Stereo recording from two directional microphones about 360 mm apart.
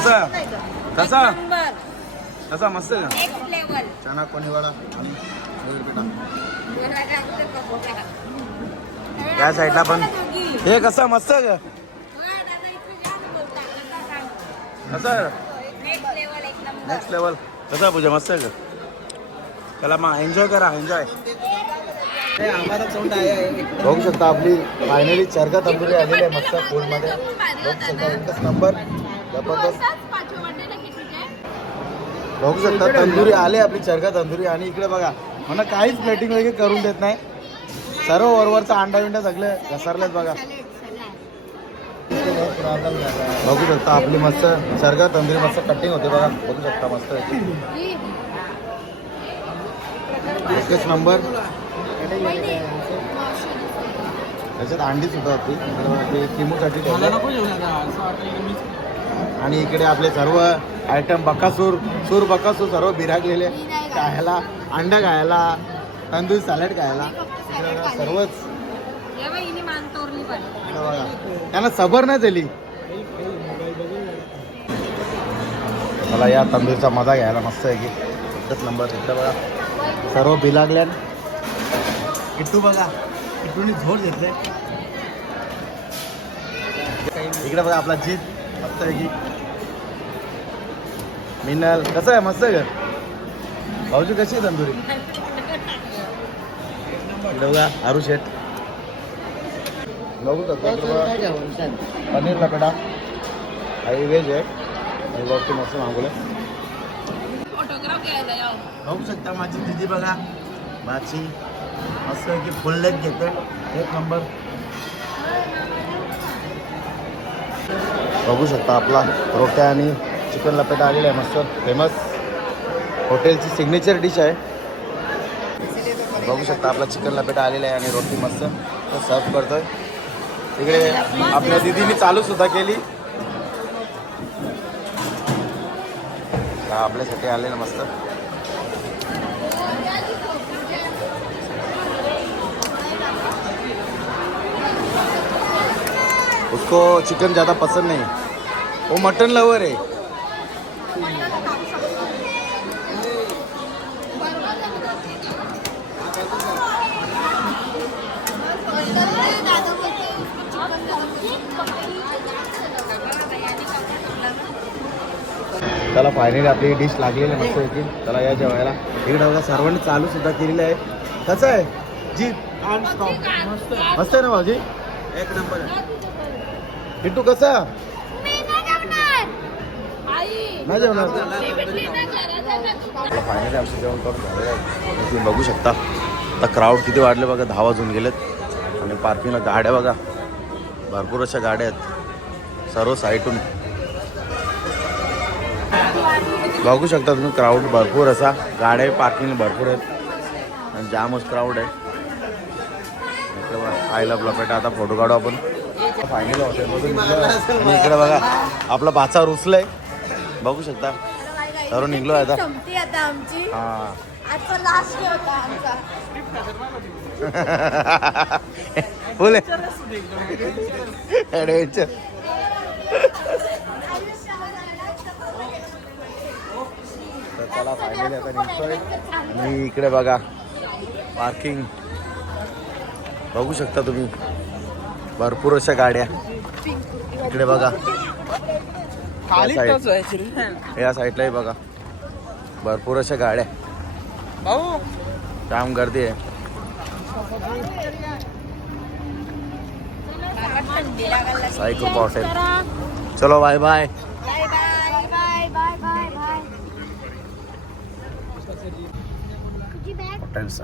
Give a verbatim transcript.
कसा कसा मस्त आहे का चना पनीरवाला या साईडला पण हे कसा मस्त आहे का कसा नेक्स्ट लेवल कसा पूजा मस्त आहे का चला मग एन्जॉय करा एन्जॉय बघू शकता आपली फायनली चरखा तंदुरी आलेली आहे मस्त फूडमध्ये बघू शकता एकच नंबर जबरदस्त बघू शकता तंदुरी आले आपली चरखा तंदुरी आणि इकडे बघा मला काहीच प्लेटिंग वगैरे करून देत नाही सर्व वरवरचा अंडा बिंडा सगळे घसरलेत बघा बघू शकता आपली मस्त चरखा तंदुरी मस्त कटिंग होते बघा बघू शकता मस्त एकच नंबर त्याच्यात अंडी सुद्धा होती किमूसाठी आणि इकडे आपले सर्व आयटम बकासूर सूर बकासूर सर्व बिरागलेले खायला अंडा खायला तंदूरी सॅलड खायला सर्वच बघा त्यांना सबर नाही झाली मला या तंदूरचा मजा घ्यायला मस्त आहे की एकच नंबर इकडे बघा सर्व बिलागल्या किट्टू बघा किट्टूनी झोड घेतले इकडे बघा आपला जीत मस्त आहे की मिनल कसं आहे मस्त आहे का भाऊजी कशी आहे तंदुरी इकडे बघा आरू शेट बघू शकतो पनीर लपेटा काही व्हेज आहे आणि वरती मस्त मागवलं बघू शकता माझी दिदी बघा माझी मस्त आहे की फुल लेग घेते एक नंबर बघू शकता आपला रोट्या आणि चिकन लपेटा आलेला आहे मस्त फेमस हॉटेलची सिग्नेचर डिश आहे बघू शकता आपला चिकन लपेटा आलेला आहे आणि रोटी मस्त तो सर्व करतोय तिकडे आपल्या दीदीने चालू सुद्धा केली आपल्यासाठी आलेलं मस्त उसको चिकन ज़्यादा पसंद नहीं वो मटन लवर है चला फायनली आपली डिश लागलेली मस्त होती चला या जेवायला इकडे बघा सर्वांनी चालू सुद्धा केलेलं आहे कसं आहे जी मस्त आहे ना भाजी एक नंबर आहे किट्टू कसा नाही जेवणार फायनली आमचं जेवण करून झालेलं आहे तुम्ही बघू शकता आता क्राऊड किती वाढले बघा दहा वाजून गेलेत आणि पार्किंगला गाड्या बघा भरपूर अशा गाड्या आहेत सर्व साईडून बघू शकता तुम्ही क्राऊड भरपूर असा गाड्या पार्किंग भरपूर आहेत आणि जामच क्राऊड आहे आय लव्ह लपेटा आता फोटो काढू आपण फायनल हॉटेलमधून आणि इकडे बघा आपला भाचा रुसलाय बघू शकता सर्व निघलो आता हा बोले ॲडव्हेंचर तर चला फायनली आता निघतोय आणि इकडे बघा पार्किंग बघू शकता तुम्ही भरपूर अशा गाड्या इकडे बघा या साईडलाही बघा भरपूर अशा गाड्या जाम गर्दी आहे साई कृपा हॉटेल चलो बाय बाय हॉटेल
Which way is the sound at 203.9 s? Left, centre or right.
Centre.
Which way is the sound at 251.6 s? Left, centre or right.
Centre.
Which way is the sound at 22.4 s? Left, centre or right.
Centre.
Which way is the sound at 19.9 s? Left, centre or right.
Centre.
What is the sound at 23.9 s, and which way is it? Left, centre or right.
Speech, centre.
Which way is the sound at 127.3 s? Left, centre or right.
Centre.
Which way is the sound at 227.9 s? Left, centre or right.
Centre.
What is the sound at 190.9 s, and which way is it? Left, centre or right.
A man's voice, centre.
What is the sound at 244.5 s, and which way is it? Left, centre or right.
Speech, centre.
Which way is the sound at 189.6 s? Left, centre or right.
Centre.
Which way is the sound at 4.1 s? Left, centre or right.
Centre.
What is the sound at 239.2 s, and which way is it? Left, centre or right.
Speech, left.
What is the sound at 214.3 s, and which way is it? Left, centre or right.
Speech, centre.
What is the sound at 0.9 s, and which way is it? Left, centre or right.
Speech, centre.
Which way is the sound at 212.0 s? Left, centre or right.
Centre.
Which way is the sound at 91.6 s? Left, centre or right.
Centre.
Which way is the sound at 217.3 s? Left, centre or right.
Centre.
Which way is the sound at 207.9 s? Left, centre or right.
Centre.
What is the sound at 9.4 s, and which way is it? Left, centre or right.
A man's voice, centre.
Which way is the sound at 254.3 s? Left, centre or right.
Left.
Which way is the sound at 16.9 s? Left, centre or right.
Centre.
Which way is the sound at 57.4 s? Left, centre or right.
Centre.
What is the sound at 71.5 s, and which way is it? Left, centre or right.
A man's voice, centre.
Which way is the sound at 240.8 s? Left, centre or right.
Centre.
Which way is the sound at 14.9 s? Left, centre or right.
Centre.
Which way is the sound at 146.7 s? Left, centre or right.
Centre.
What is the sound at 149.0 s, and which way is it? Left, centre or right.
Speech, centre.